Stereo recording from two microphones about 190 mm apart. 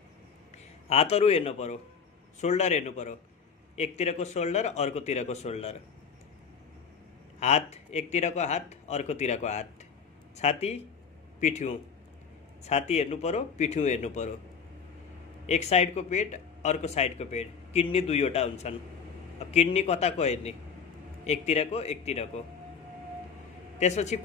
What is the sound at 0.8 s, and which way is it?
Speech, 30° left (ahead or behind).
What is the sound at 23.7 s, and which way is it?
Speech, 35° left (ahead or behind).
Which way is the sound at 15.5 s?
35° left (ahead or behind).